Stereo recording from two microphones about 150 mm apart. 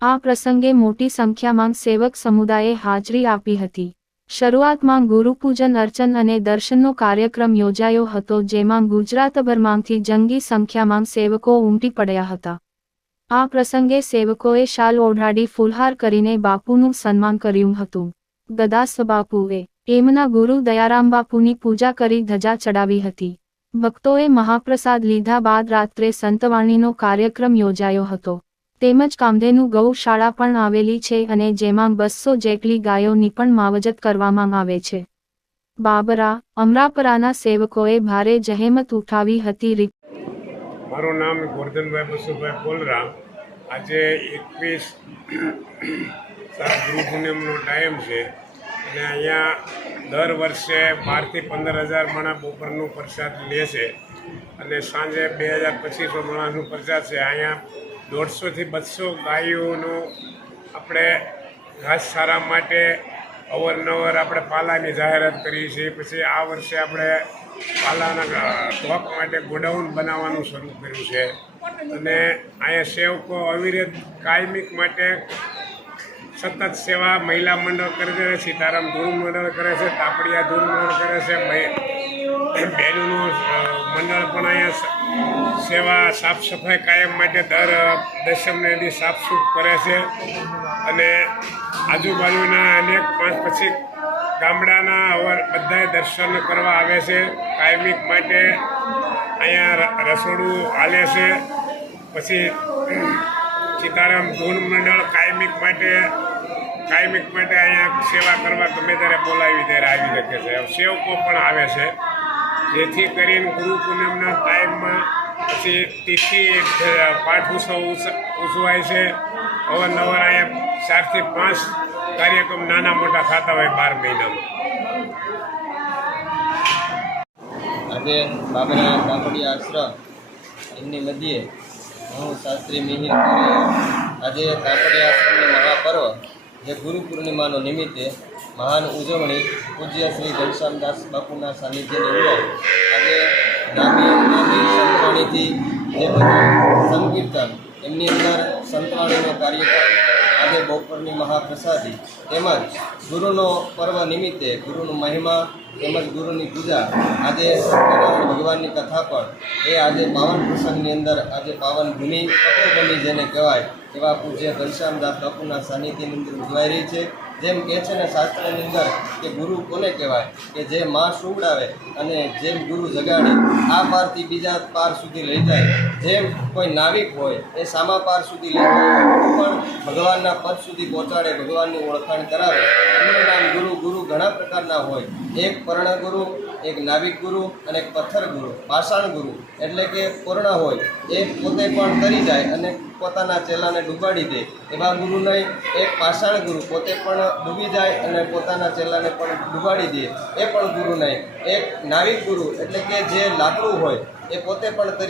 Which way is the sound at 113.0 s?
20° right (ahead or behind).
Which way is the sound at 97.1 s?
20° right (ahead or behind).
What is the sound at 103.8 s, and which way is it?
Speech, 15° right (ahead or behind).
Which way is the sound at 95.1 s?
15° right (ahead or behind).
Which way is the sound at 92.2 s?
15° right (ahead or behind).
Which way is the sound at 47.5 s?
Centre (ahead or behind).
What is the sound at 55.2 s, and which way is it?
A man's voice, centre (ahead or behind).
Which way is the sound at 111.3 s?
20° right (ahead or behind).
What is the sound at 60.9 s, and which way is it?
A man's voice, 5° right (ahead or behind).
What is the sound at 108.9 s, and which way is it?
Speech, 15° right (ahead or behind).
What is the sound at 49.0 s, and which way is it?
A man's voice, 5° right (ahead or behind).